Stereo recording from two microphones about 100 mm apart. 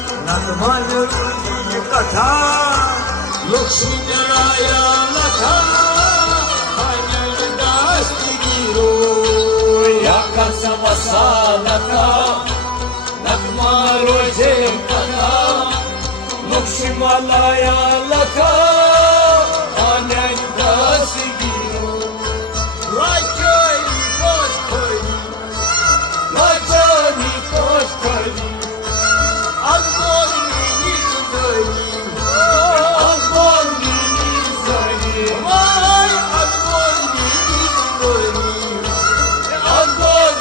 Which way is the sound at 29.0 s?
50° left (ahead or behind).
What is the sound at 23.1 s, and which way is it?
Music, 50° left (ahead or behind).